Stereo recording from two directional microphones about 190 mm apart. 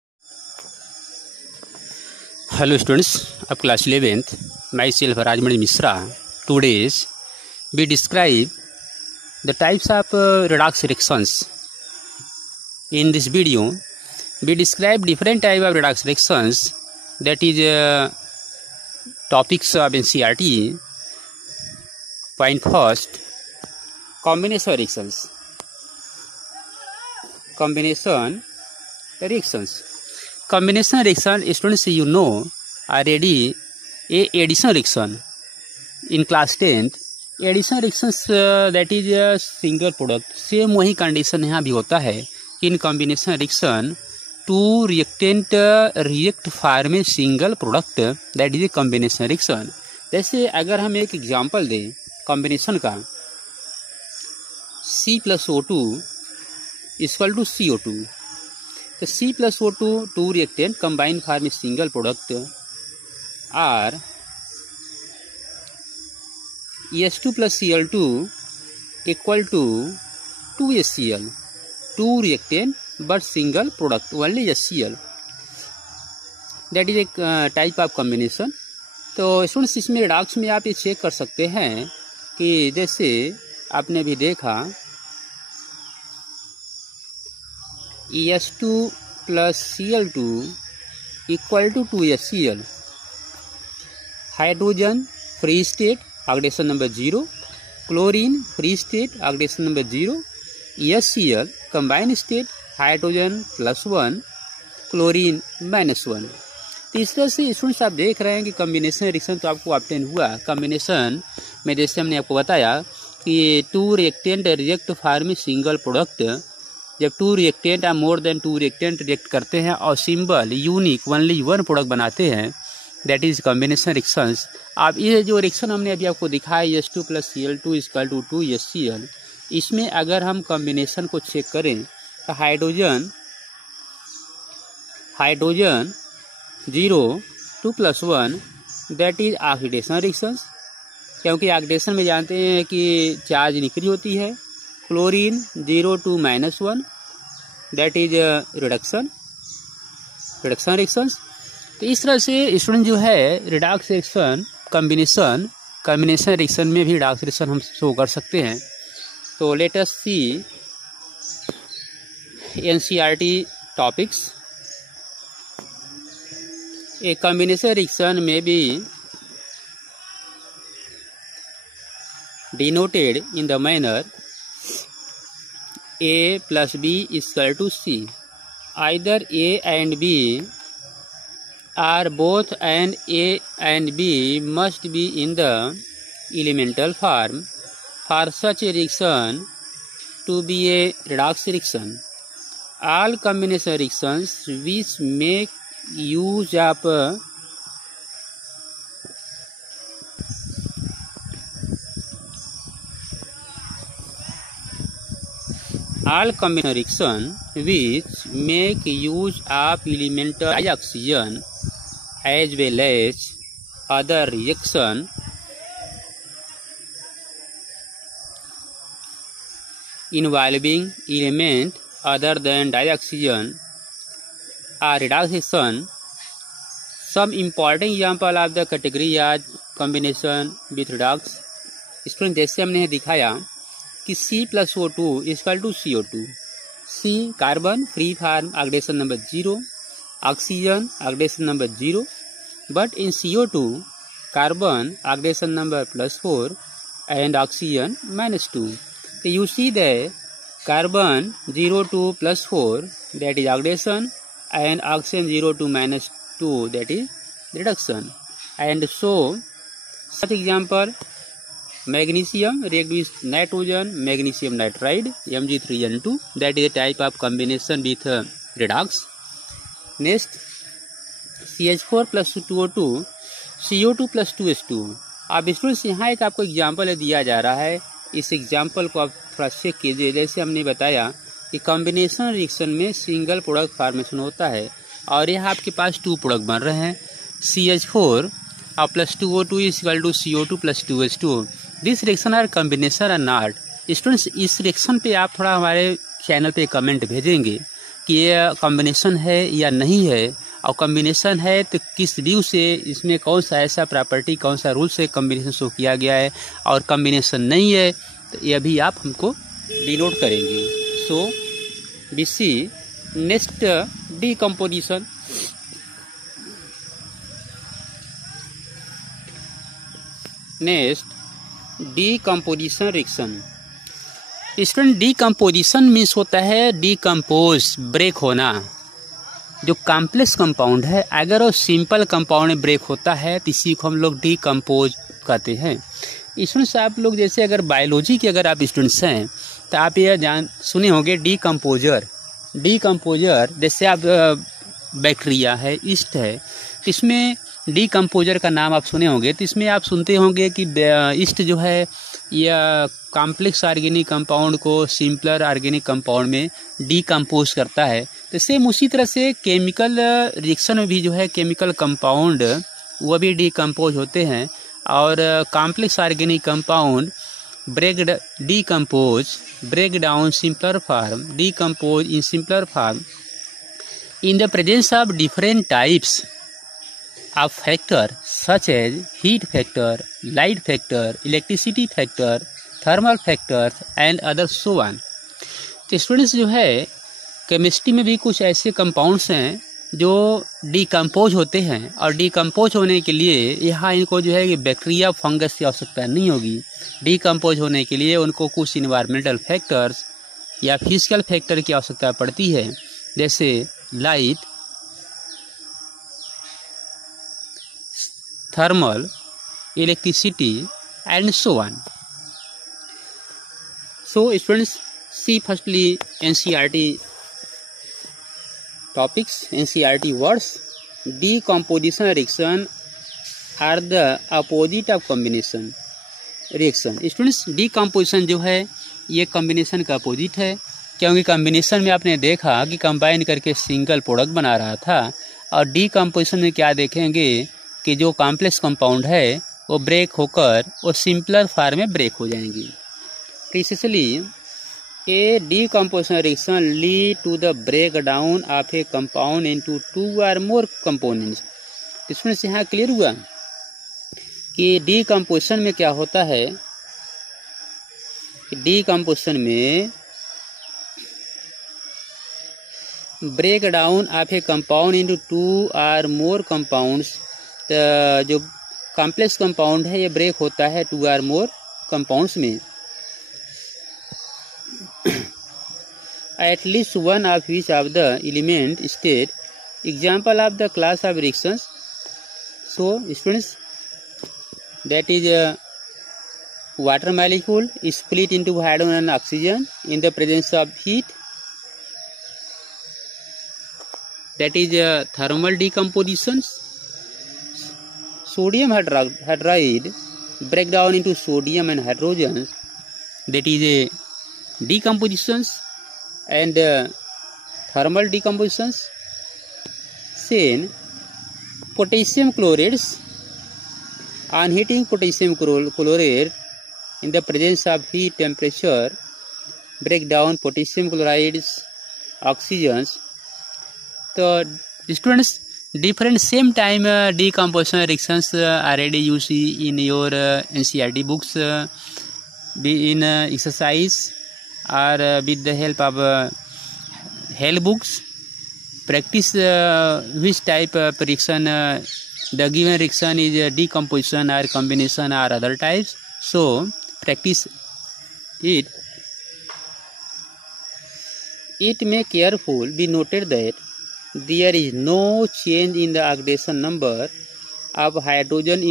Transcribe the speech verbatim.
Hello students of class eleventh, myself Rajmani Mishra. Today we describe the types of uh, redox reactions. In this video we describe different type of redox reactions, that is uh, topics of N C E R T. Point first, combination reactions. Combination reactions. Combination reaction, students, you know already a addition reaction in class tenth. Addition reactions uh, that is a single product. Same वही condition यहाँ भी होता है. In combination reaction, two reactant uh, react form a single product, that is a combination reaction. जैसे अगर हम एक example दें कॉम्बिनेशन का, C plus O two equal to C O two. तो C plus O two, two reactant combine form a single product, or E S two plus C L two equal to two H C l. Two reactant but single product, only H C l. That is a uh, type of combination. तो students इसमें redox में आप ये check कर सकते हैं कि जैसे आपने भी देखा E S two plus C L two equal to two H C l. Hydrogen free state oxidation number zero, chlorine free state oxidation number zero, E S C l combined state hydrogen plus one, chlorine minus one. तो इस तरह से students आप देख रहे हैं कि combination reaction तो आपको ऑब्टेन हुआ. कॉम्बिनेशन में जैसे हमने आपको बताया कि to reactant react form single product. जब टू रिएक्टेंट या more than to reactant react करते हैं और symbol unique only one product बनाते हैं, दैट इज कॉम्बिनेशन रिएक्शंस. अब ये जो रिएक्शन हमने अभी आपको दिखाया S two plus C L two equal to to S C L, इसमें अगर हम कॉम्बिनेशन को चेक करें तो hydrogen hydrogen zero two plus one, that is oxidation reactions, क्योंकि ऑक्सीडेशन में जानते हैं कि चार्ज इंक्रीज होती है. Chlorine zero to minus one, that is reduction reduction reactions. तो इस तरह से स्टूडेंट जो है redox reaction combination combination reaction में भी रिडॉक्स रिएक्शन हम शो कर सकते हैं. तो let us C N C E R T topics. A combination reaction may be denoted in the manner A plus B is equal to C. Either A and B or both and A and B must be in the elemental form for such a reaction to be a redox reaction. All combination reactions which make use of uh, all combination reaction which make use of elemental oxygen as well as other reaction involving element other than dioxygen are redox reaction. Some important example of the category are combination with redox. Student जैसे हमने दिखाया कि C plus O two equal to C O two. C carbon free form oxidation number zero, oxygen oxidation number zero, but in C O two carbon oxidation number plus four and oxygen minus two. तो you see the carbon zero two plus four, that is oxidation, and oxygen zero to minus two, that is reduction. And so such example, magnesium react with nitrogen, magnesium nitride M g three N two, that is a type of combination with uh, redox. Next, C H four plus two O two, C O two plus two H two. अब students यहाँ एक आपको example दिया जा रहा है. इस example को आप थोड़ा चेक कीजिए. जैसे हमने बताया कि कॉम्बिनेशन रिएक्शन में सिंगल प्रोडक्ट फॉर्मेशन होता है और यहाँ आपके पास टू प्रोडक्ट बन रहे हैं. C H four uh, plus two O two is equal to C O two plus two H two. This reaction are combination or not? Students इस रिएक्शन पे आप थोड़ा हमारे चैनल पे कमेंट भेजेंगे कि ये कॉम्बिनेशन है या नहीं है, और कॉम्बिनेशन है तो किस ड्यू से, इसमें कौन सा ऐसा प्रॉपर्टी, कौन सा रूल से कॉम्बिनेशन शो किया गया है, और कॉम्बिनेशन नहीं है तो ये भी आप हमको डिनोट करेंगे. So we C next decomposition. Next decomposition reaction. Student decomposition means होता है डीकम्पोज, ब्रेक होना. जो कॉम्प्लेक्स कंपाउंड है अगर वो सिंपल कंपाउंड में ब्रेक होता है तो इसी को हम लोग डीकम्पोज कहते हैं. स्टूडेंट्स आप लोग जैसे अगर बायोलॉजी के अगर आप स्टूडेंट्स हैं तो आप ये जान सुने होंगे डीकम्पोजर. डीकम्पोजर जैसे आप बैक्टीरिया है, ईस्ट है, तो इसमें डीकम्पोजर का नाम आप सुने होंगे. तो इसमें आप सुनते होंगे कि ईस्ट जो है या कॉम्प्लेक्स ऑर्गेनिक कंपाउंड को सिंपलर ऑर्गेनिक कंपाउंड में डीकम्पोज करता है. तो सेम उसी तरह से केमिकल रिएक्शन में भी जो है केमिकल कंपाउंड वो भी डीकम्पोज होते हैं, और complex organic compound break decompose break down simpler form, decompose in simpler form in the presence of different types of factor such as heat factor, light factor, electricity factor, thermal factors and other so on. तो students जो है chemistry में भी कुछ ऐसे compounds हैं जो decompose होते हैं, और डीकम्पोज होने के लिए यहाँ इनको जो है कि बैक्टीरिया फंगस की आवश्यकता नहीं होगी. डीकम्पोज होने के लिए उनको कुछ इन्वायरमेंटल फैक्टर्स या फिजिकल फैक्टर की आवश्यकता पड़ती है, जैसे light, thermal, electricity and so on. So students C firstly NCERT topics, N C E R T words. Decomposition reaction are the opposite of combination reaction. Students decomposition जो है ये combination का opposite है, क्योंकि combination में आपने देखा कि combine करके सिंगल प्रोडक्ट बना रहा था, और decomposition में क्या देखेंगे कि जो कॉम्प्लेक्स कंपाउंड है वो ब्रेक होकर वो सिंपलर फॉर्म में ब्रेक हो जाएंगी. इसलिए A decomposition reaction lead to the breakdown of a compound into two or more components. इसमें से यहाँ क्लियर हुआ कि decomposition में क्या होता है. decomposition में breakdown of a compound into two or more compounds. तो जो कॉम्प्लेक्स कंपाउंड है ये ब्रेक होता है टू और मोर कंपाउंड्स में. At least one of each of the element state example of the class of reactions. So students, that is a water molecule is split into hydrogen and oxygen in the presence of heat. That is a thermal decomposition. Sodium hydride break down into sodium and hydrogen. That is a decomposition. And uh, thermal decompositions. Then potassium chlorates, on heating potassium chlorate in the presence of heat temperature break down potassium chlorides, oxygens. तो students different same time uh, decomposition reactions uh, already you see in your uh, N C E R T books uh, be in uh, exercise or uh, with the help of uh, help books. Practice uh, which type of reaction uh, the given reaction is uh, decomposition or combination or other types. So practice it. It may careful be noted that there is no change in the oxidation number of hydrogen in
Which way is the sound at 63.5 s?
20° right (ahead or behind).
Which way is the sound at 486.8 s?
15° right (ahead or behind).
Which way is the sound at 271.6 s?
10° right (ahead or behind).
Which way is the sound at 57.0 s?
15° right (ahead or behind).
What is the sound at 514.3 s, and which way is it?
Speech, 15° right (ahead or behind).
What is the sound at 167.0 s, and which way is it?
Speech, 10° right (ahead or behind).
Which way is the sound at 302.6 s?
20° right (ahead or behind).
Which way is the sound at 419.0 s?
20° right (ahead or behind).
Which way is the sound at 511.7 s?
20° right (ahead or behind).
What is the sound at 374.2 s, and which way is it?
Speech, 20° right (ahead or behind).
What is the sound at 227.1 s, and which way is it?
Speech, 5° right (ahead or behind).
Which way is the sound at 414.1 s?
10° right (ahead or behind).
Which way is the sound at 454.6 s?
10° right (ahead or behind).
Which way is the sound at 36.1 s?
Centre (ahead or behind).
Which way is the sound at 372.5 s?
15° right (ahead or behind).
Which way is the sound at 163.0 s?
5° right (ahead or behind).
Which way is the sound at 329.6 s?
10° left (ahead or behind).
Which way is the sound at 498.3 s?
15° right (ahead or behind).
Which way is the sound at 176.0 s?
10° right (ahead or behind).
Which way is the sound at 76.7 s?
15° right (ahead or behind).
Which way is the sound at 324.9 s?
Centre (ahead or behind).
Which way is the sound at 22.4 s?
15° right (ahead or behind).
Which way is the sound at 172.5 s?
10° right (ahead or behind).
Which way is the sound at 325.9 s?
10° right (ahead or behind).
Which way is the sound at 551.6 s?
15° right (ahead or behind).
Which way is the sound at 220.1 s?
10° right (ahead or behind).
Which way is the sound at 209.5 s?
10° right (ahead or behind).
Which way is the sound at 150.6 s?
15° right (ahead or behind).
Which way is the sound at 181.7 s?
10° right (ahead or behind).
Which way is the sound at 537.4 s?
10° right (ahead or behind).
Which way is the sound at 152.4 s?
10° right (ahead or behind).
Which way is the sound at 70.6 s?
15° right (ahead or behind).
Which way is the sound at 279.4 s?
15° right (ahead or behind).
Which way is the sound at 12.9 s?
10° right (ahead or behind).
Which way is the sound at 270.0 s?
15° right (ahead or behind).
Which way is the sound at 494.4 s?
5° right (ahead or behind).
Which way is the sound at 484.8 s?
20° right (ahead or behind).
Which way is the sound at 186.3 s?
10° right (ahead or behind).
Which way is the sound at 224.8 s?
10° right (ahead or behind).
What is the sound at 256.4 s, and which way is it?
Speech, 10° right (ahead or behind).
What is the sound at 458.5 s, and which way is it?
Speech, 10° right (ahead or behind).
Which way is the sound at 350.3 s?
5° left (ahead or behind).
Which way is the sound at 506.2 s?
20° right (ahead or behind).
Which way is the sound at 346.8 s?
5° right (ahead or behind).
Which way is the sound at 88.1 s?
20° right (ahead or behind).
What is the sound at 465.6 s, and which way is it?
Speech, 15° right (ahead or behind).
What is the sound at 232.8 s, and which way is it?
Speech, 15° right (ahead or behind).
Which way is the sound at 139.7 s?
10° right (ahead or behind).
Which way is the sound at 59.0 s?
15° right (ahead or behind).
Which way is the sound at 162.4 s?
5° right (ahead or behind).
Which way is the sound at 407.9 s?
10° left (ahead or behind).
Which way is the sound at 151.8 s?
Centre (ahead or behind).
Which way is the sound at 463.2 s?
15° right (ahead or behind).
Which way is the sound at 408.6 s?
5° right (ahead or behind).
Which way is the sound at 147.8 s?
15° right (ahead or behind).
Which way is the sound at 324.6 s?
10° right (ahead or behind).